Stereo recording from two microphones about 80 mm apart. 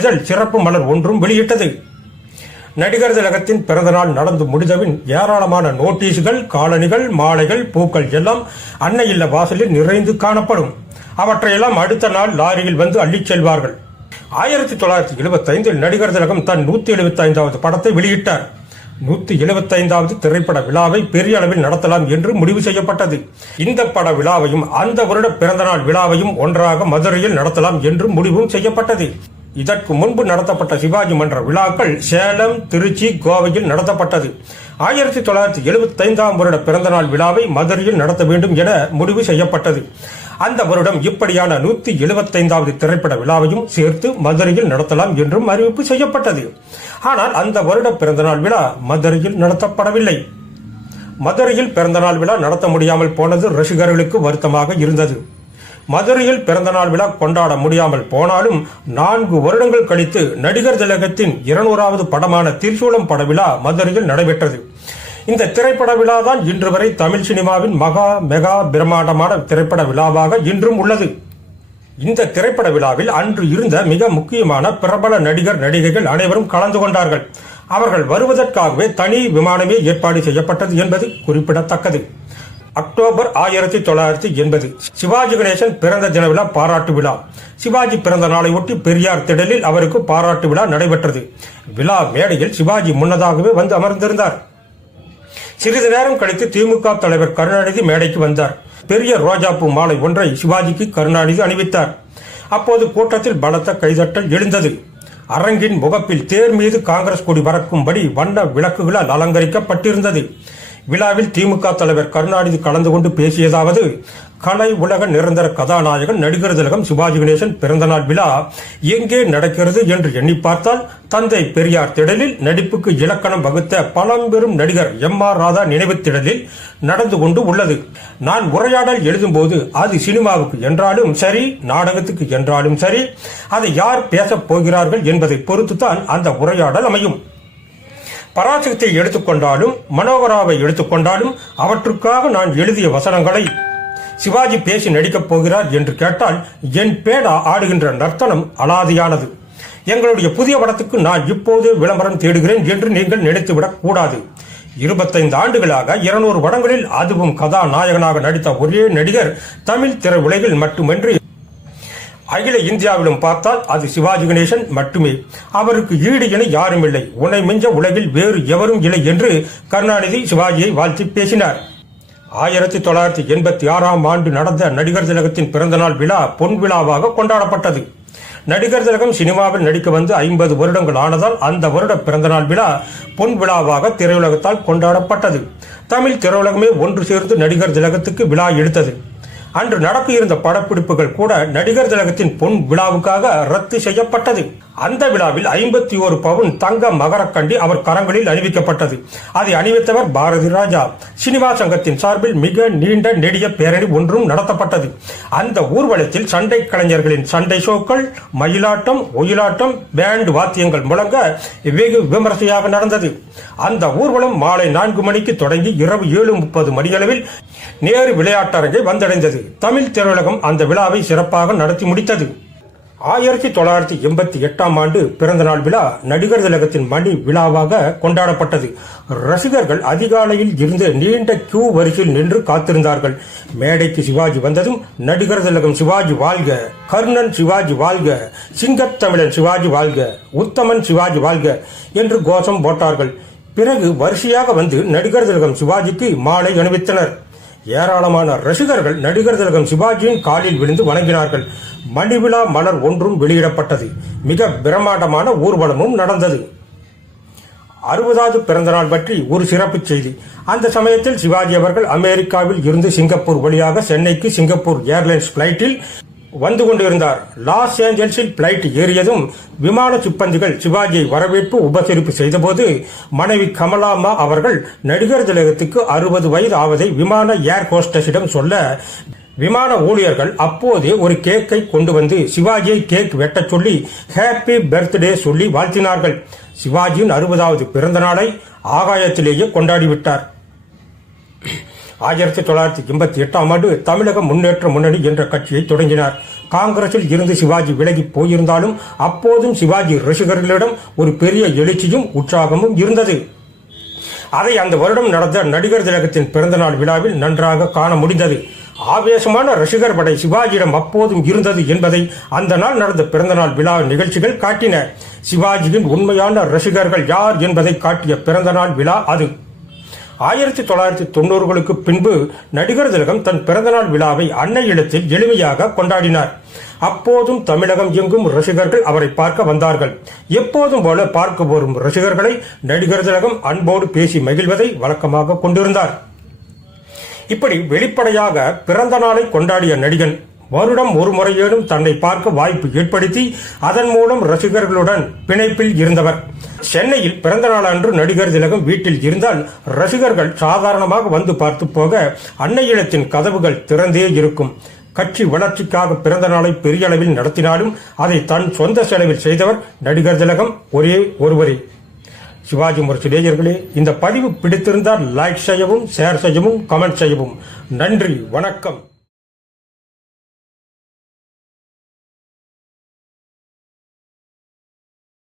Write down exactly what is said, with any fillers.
இதழ் சிறப்பு மலர் ஒன்றும் வெளியிட்டது. நடிகர் திலகத்தின் பிறந்தநாள் நடந்து முடிந்தபின் ஏராளமான நோட்டீஸ்கள், காலணிகள், மாலைகள், பூக்கள் எல்லாம் அன்னை இல்ல வாசலில் நிறைந்து காணப்படும். அவற்றையெல்லாம் அடுத்த நாள் லாரியில் வந்து அள்ளிச் செல்வார்கள். ஆயிரத்தி தொள்ளாயிரத்தி எழுபத்தி ஐந்தில் நடிகர் திலகம் தன் நூத்தி எழுபத்தி ஐந்தாவது படத்தை வெளியிட்டார். நூத்தி எழுபத்தி ஐந்தாவது திரைப்பட விழாவை பெரிய அளவில் நடத்தலாம் என்று முடிவு செய்யப்பட்டது. இந்த பட விழாவையும் அந்த வருட பிறந்தநாள் விழாவையும் ஒன்றாக மதுரையில் நடத்தலாம் என்று முடிவும் செய்யப்பட்டது. இதற்கு முன்பு நடத்தப்பட்ட சிவாஜி மன்ற விழாக்கள் சேலம், திருச்சி, கோவையில் நடத்தப்பட்டது. ஆயிரத்தி தொள்ளாயிரத்தி எழுபத்தி ஐந்தாம் வருட பிறந்தநாள் விழாவை மதுரையில் நடத்த வேண்டும் என முடிவு செய்யப்பட்டது. அந்த வருடம் இப்படியான நூத்தி எழுபத்தி ஐந்தாவது திரைப்பட விழாவையும் சேர்த்து மதுரையில் நடத்தலாம் என்றும் அறிவிப்பு செய்யப்பட்டது. ஆனால் அந்த வருட பிறந்தநாள் விழா மதுரையில் நடத்தப்படவில்லை. மதுரையில் பிறந்தநாள் விழா நடத்த முடியாமல் போனது ரசிகர்களுக்கு வருத்தமாக இருந்தது. மதுரையில் பிறந்தநாள் விழா கொண்டாட முடியாமல் போனாலும் நான்கு வருடங்கள் கழித்து நடிகர் திலகத்தின் இருநூறாவது படமான திரிசூலம் பட விழா மதுரையில் நடைபெற்றது. இந்த திரைப்பட விழா தான் இன்று வரை தமிழ் சினிமாவின் மகா மெகா பிரம்மாண்டமான திரைப்பட விழாவாக இன்றும் உள்ளது. இந்த திரைப்பட விழாவில் அன்று இருந்த மிக முக்கியமான பிரபல நடிகர் நடிகைகள் அனைவரும் கலந்து கொண்டார்கள். அவர்கள் வருவதற்காகவே தனி விமானமே ஏற்பாடு செய்யப்பட்டது என்பது குறிப்பிடத்தக்கது. அக்டோபர் ஆயிரத்தி தொள்ளாயிரத்தி எண்பது சிவாஜி கணேசன் பிறந்த தின விழா பாராட்டு விழா. சிவாஜி பிறந்த நாளை ஒட்டி பெரியார் திடலில் அவருக்கு பாராட்டு விழா நடைபெற்றது. விழா மேடையில் சிவாஜி முன்னதாகவே வந்து அமர்ந்திருந்தார். சிறிது நேரம் கழித்து திமுக தலைவர் கருணாநிதி மேடைக்கு வந்தார். பெரிய ரோஜாப்பூ மாலை ஒன்றை சிவாஜிக்கு கருணாநிதி அணிவித்தார். அப்போது கூட்டத்தில் பலத்த கைதட்டல் எழுந்தது. அரங்கின் முகப்பில் தேர் மீது காங்கிரஸ் கொடி பறக்கும்படி வண்ண விளக்குகளால் அலங்கரிக்கப்பட்டிருந்தது. விழாவில் திமுக தலைவர் கருணாநிதி கலந்து கொண்டு பேசியதாவது: கலை உலக நிரந்தர கதாநாயகன் நடிகர் திலகம் சிவாஜி கணேசன் பிறந்தநாள் விழா எங்கே நடக்கிறது என்று எண்ணி பார்த்தால் தந்தை பெரியார் திடலில் நடிப்புக்கு இலக்கணம் வகுத்த பழம்பெரும் நடிகர் எம் ஆர் ராதா நினைவு திடலில் நடந்து கொண்டு உள்ளது. நான் உரையாடல் எழுதும் போது அது சினிமாவுக்கு என்றாலும் சரி, நாடகத்துக்கு என்றாலும் சரி, அதை யார் பேசப் போகிறார்கள் என்பதை பொறுத்துதான் அந்த உரையாடல் அமையும். பராசக்தியை எடுத்துக்கொண்டாலும் மனோகராவை எடுத்துக்கொண்டாலும் அவற்றுக்காக நான் எழுதிய வசனங்களை சிவாஜி பேசி நடிக்கப் போகிறார் என்று கேட்டால் என் பேடா ஆடுகின்ற நர்த்தனம் அலாதியானது. எங்களுடைய புதிய படத்துக்கு நான் இப்போது விளம்பரம் தேடுகிறேன் என்று நீங்கள் நினைத்துவிடக் கூடாது. இருபத்தைந்து ஆண்டுகளாக இருநூறு படங்களில் அதுவும் கதாநாயகனாக நடித்த ஒரே நடிகர் தமிழ் திரையுலகில் மட்டுமின்றி அகில இந்தியாவிலும் பார்த்தால் அது சிவாஜி கணேசன் மட்டுமே. அவருக்கு ஈடு என யாரும் இல்லை, உன்னை மிஞ்ச உலகில் வேறு எவரும் இல்லை என்று கருணாநிதி சிவாஜியை வாழ்த்தி பேசினார். ஆயிரத்தி தொள்ளாயிரத்தி எண்பத்தி ஆறாம் ஆண்டு நடந்த நடிகர் திலகத்தின் பிறந்தநாள் விழா பொன் விழாவாக கொண்டாடப்பட்டது. நடிகர் திலகம் சினிமாவில் நடிக்க வந்து ஐம்பது வருடங்கள் ஆனதால் அந்த வருட பிறந்தநாள் விழா பொன் விழாவாக திரையுலகத்தால் கொண்டாடப்பட்டது. தமிழ் திரையுலகமே ஒன்று சேர்ந்து நடிகர் திலகத்துக்கு விழா எடுத்தது. அன்று நடக்க இருந்த படப்பிடிப்புகள் கூட நடிகர் திலகத்தின் பொன் விழாவுக்காக ரத்து செய்யப்பட்டது. அந்த விழாவில் ஐம்பத்தி ஒரு பவுன் தங்க மகரக்கண்டி அவர் கரங்களில் அணிவிக்கப்பட்டது. அதை அணிவித்தவர் பாரதி ராஜா. சினிமா சங்கத்தின் சார்பில் மிக நீண்ட நெடிய பேரணி ஒன்றும் நடத்தப்பட்டது. அந்த ஊர்வலத்தில் சண்டை கலைஞர்களின் சண்டை ஷோக்கள், மயிலாட்டம், ஒயிலாட்டம், பேண்ட் வாத்தியங்கள் முழங்க வெகு விமர்சையாக நடந்தது. அந்த ஊர்வலம் மாலை நான்கு மணிக்கு தொடங்கி இரவு ஏழு முப்பது மணியளவில் நேரு விளையாட்டரங்கை வந்தடைந்தது. தமிழ் திரையுலகம் அந்த விழாவை சிறப்பாக நடத்தி முடித்தது. ஆயிரத்தி தொள்ளாயிரத்தி எண்பத்தி எட்டாம் ஆண்டு பிறந்த நாள் விழா நடிகர் திலகத்தின் மணி விழாவாக கொண்டாடப்பட்டது. ரசிகர்கள் அதிகாலையில் இருந்து நீண்ட கியூ வரிசையில் நின்று காத்திருந்தார்கள். மேடைக்கு சிவாஜி வந்ததும் நடிகர் திலகம் சிவாஜி வாழ்க, கர்ணன் சிவாஜி வாழ்க, சிங்கத்தமிழன் சிவாஜி வாழ்க, உத்தமன் சிவாஜி வாழ்க என்று கோஷம் போட்டார்கள். பிறகு வரிசையாக வந்து நடிகர் திலகம் சிவாஜிக்கு மாலை அணிவித்தனர். ஏராளமான ரசிகர்கள் நடிகர் திலகம் சிவாஜியின் காலில் விழுந்து வணங்கினார்கள். மணிவிழா மலர் ஒன்றும் வெளியிடப்பட்டது. மிக பிரம்மாண்டமான ஊர்வலமும் நடந்தது. அறுபதாவது பிறந்த நாள் பற்றி ஒரு சிறப்பு செய்தி. அந்த சமயத்தில் சிவாஜி அவர்கள் அமெரிக்காவில் இருந்து சிங்கப்பூர் வழியாக சென்னைக்கு சிங்கப்பூர் ஏர்லைன்ஸ் பிளைட்டில் வந்து கொண்டிருந்தார். லாஸ் ஏஞ்சல்ஸில் பிளைட் ஏறியதும் விமான சிப்பந்திகள் சிவாஜியை வரவேற்பு உபசரிப்பு செய்தபோது மனைவி கமலாமா அவர்கள் நடிகர் திலகத்துக்கு அறுபது வயது ஆவதை விமான ஏர் ஹோஸ்டஸிடம் சொல்ல, விமான ஊழியர்கள் அப்போதே ஒரு கேக்கை கொண்டு வந்து சிவாஜியை கேக் வெட்டச் சொல்லி ஹாப்பி பர்த்டே சொல்லி வாழ்த்தினார்கள். சிவாஜியின் அறுபதாவது பிறந்த நாளை ஆகாயத்திலேயே கொண்டாடிவிட்டார். ஆயிரத்தி தொள்ளாயிரத்தி எண்பத்தி எட்டாம் ஆண்டு தமிழக முன்னேற்ற முன்னணி என்ற கட்சியை தொடங்கினார். காங்கிரஸில் இருந்து சிவாஜி விலகி போயிருந்தாலும் அப்போதும் சிவாஜி ரசிகர்களிடம் ஒரு பெரிய எழுச்சியும் உற்சாகமும் இருந்தது. அதை அந்த வருடம் நடந்த நடிகர் திலகத்தின் பிறந்தநாள் விழாவில் நன்றாக காண முடிந்தது. ஆவேசமான ரசிகர் படை சிவாஜியிடம் அப்போதும் இருந்தது என்பதை அந்த நாள் நடந்த பிறந்தநாள் விழா நிகழ்ச்சிகள் காட்டின. சிவாஜியின் உண்மையான ரசிகர்கள் யார் என்பதை காட்டிய பிறந்தநாள் விழா அது. ஆயிரத்தி தொள்ளாயிரத்தி தொண்ணூறுகளுக்கு பின்பு நடிகர் திலகம் தன் பிறந்தநாள் விழாவை அன்னை இல்லத்தில் எளிமையாக கொண்டாடினார். அப்போதும் தமிழகம் எங்கும் ரசிகர்கள் அவரை பார்க்க வந்தார்கள். எப்போதும் போல பார்க்க வரும் ரசிகர்களை நடிகர் திலகம் அன்போடு பேசி மகிழ்வதை வழக்கமாக கொண்டிருந்தார். இப்படி வெளிப்படையாக பிறந்த நாளை கொண்டாடிய நடிகன் வருடம் ஒரு முறையேனும் தன்னை பார்க்க வாய்ப்பு ஏற்படுத்தி அதன் மூலம் ரசிகர்களுடன் பிணைப்பில் இருந்தவர். சென்னையில் பிறந்த நாள் அன்று நடிகர் திலகம் வீட்டில் இருந்தால் ரசிகர்கள் சாதாரணமாக வந்து பார்த்து போக அன்னை இல்லத்தின் கதவுகள் திறந்தே இருக்கும். கட்சி வளர்ச்சிக்காக பிறந்த நாளை பெரிய அளவில் நடத்தினாலும் அதை தன் சொந்த செலவில் செய்தவர் நடிகர் திலகம் ஒரே ஒருவரே. சிவாஜி முரசு நேயர்களே, இந்த பதிவு பிடித்திருந்தால் லைக் செய்யவும், ஷேர் செய்யவும், கமெண்ட் செய்யவும். நன்றி, வணக்கம்.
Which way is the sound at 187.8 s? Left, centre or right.
Centre.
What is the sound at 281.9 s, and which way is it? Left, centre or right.
A man's voice, left.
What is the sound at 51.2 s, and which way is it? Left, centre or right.
A man's voice, centre.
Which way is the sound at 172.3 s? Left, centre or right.
Centre.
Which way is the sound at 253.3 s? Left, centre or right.
Left.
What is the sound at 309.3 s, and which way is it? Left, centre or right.
Speech, left.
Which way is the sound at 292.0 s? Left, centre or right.
Left.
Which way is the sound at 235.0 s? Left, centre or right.
Left.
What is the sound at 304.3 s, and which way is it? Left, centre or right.
A man's voice, left.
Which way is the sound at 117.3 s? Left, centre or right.
Left.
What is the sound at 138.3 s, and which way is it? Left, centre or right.
A man's voice, centre.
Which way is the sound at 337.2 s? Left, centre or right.
Left.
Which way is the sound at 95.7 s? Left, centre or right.
Centre.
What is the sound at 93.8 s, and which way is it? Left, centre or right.
A man's voice, centre.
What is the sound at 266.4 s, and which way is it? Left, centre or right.
A man's voice, left.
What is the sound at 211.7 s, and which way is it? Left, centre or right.
A man's voice, centre.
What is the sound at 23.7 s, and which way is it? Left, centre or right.
A man's voice, centre.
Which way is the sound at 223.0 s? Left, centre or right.
Left.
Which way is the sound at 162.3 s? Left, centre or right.
Left.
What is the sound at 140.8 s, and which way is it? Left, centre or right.
A man's voice, left.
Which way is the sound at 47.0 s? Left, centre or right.
Left.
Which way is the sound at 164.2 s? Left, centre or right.
Left.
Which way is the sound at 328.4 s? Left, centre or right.
Left.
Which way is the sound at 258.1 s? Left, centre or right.
Left.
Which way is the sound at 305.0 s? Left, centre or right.
Left.